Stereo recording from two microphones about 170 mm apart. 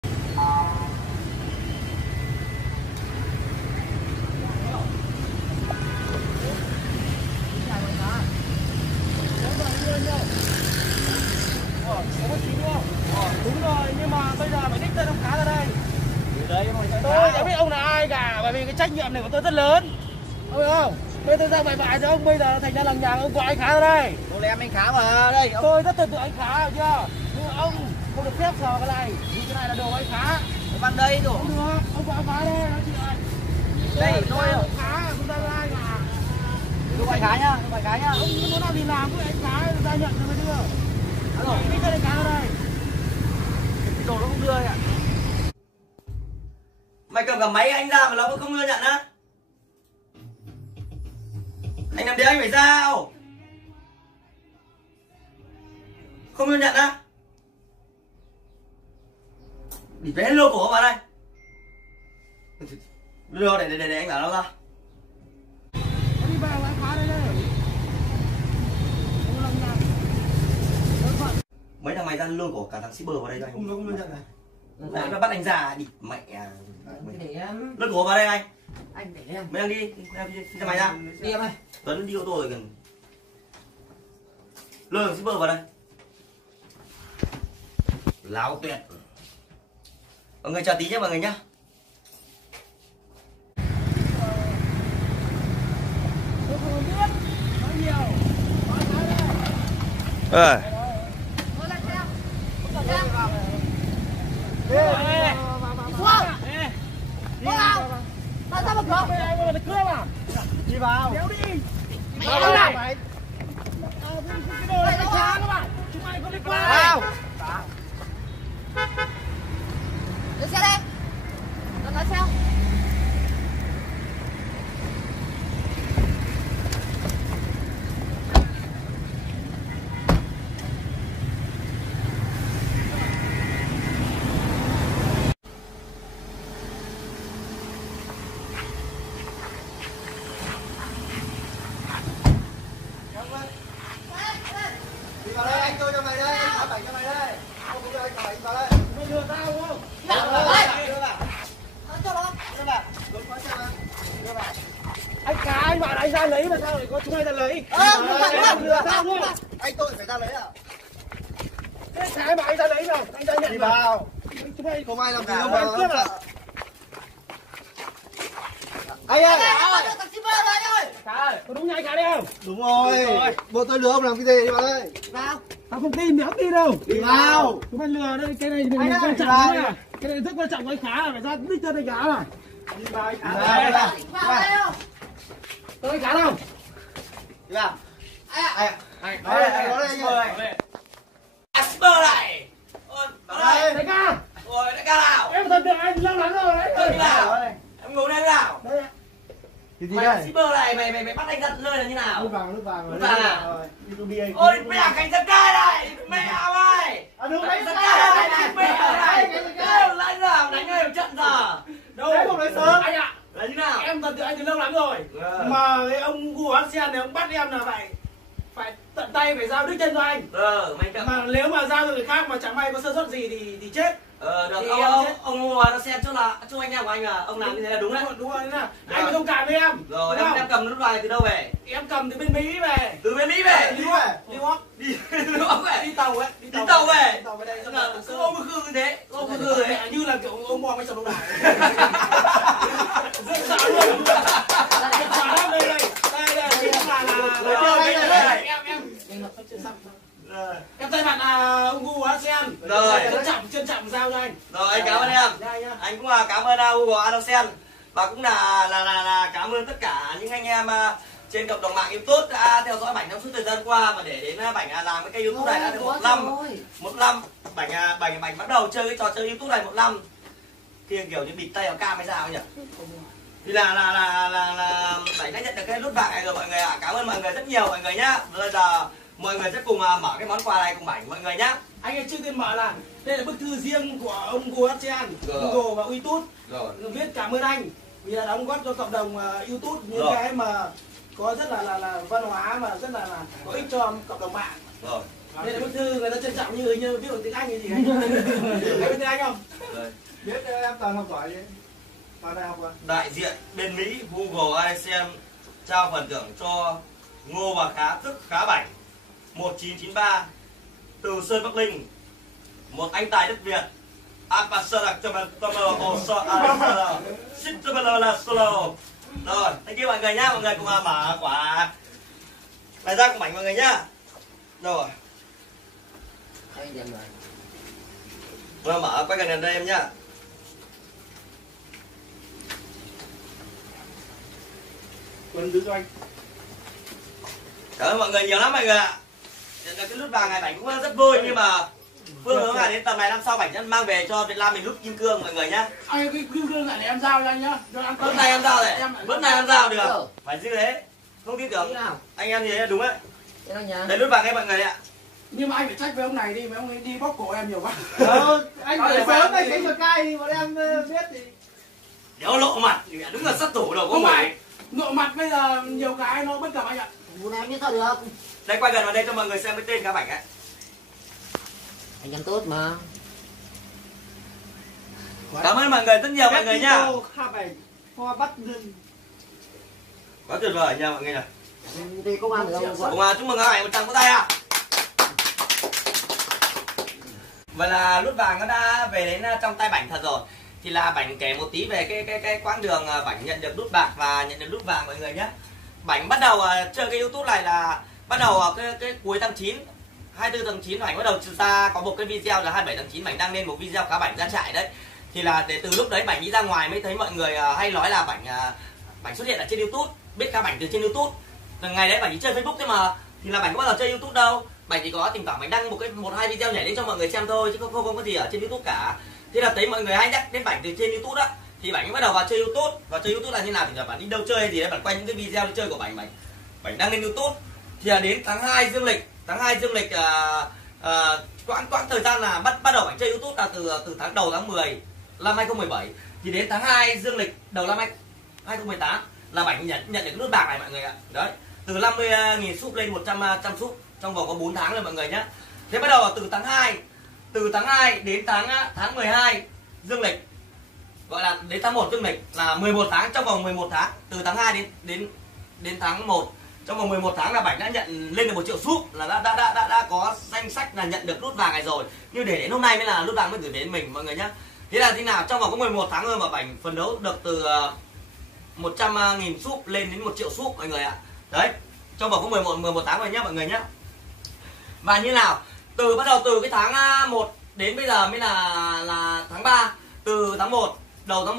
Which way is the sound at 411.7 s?
5° left (ahead or behind).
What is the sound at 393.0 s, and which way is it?
Speech, centre (ahead or behind).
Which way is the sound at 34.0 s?
Centre (ahead or behind).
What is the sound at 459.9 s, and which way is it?
Speech, centre (ahead or behind).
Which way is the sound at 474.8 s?
Centre (ahead or behind).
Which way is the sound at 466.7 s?
5° left (ahead or behind).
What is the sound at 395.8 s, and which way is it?
Speech, centre (ahead or behind).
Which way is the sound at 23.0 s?
5° right (ahead or behind).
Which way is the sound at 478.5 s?
10° left (ahead or behind).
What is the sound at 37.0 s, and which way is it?
Speech, 10° right (ahead or behind).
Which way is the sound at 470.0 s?
5° left (ahead or behind).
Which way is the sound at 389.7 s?
Centre (ahead or behind).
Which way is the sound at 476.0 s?
10° left (ahead or behind).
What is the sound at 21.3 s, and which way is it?
Speech, 55° right (ahead or behind).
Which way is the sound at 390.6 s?
Centre (ahead or behind).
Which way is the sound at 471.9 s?
Centre (ahead or behind).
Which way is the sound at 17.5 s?
5° left (ahead or behind).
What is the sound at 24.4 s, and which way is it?
Speech, 60° left (ahead or behind).